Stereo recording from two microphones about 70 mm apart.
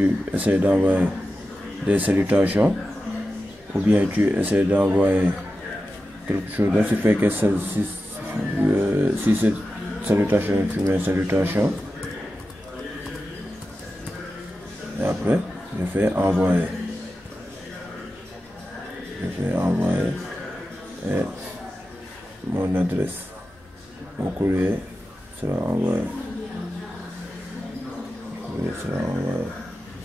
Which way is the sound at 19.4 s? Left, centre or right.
Right.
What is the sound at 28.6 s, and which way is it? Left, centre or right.
Speech, right.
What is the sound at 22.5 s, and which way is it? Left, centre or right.
Speech, right.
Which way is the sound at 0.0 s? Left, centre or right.
Right.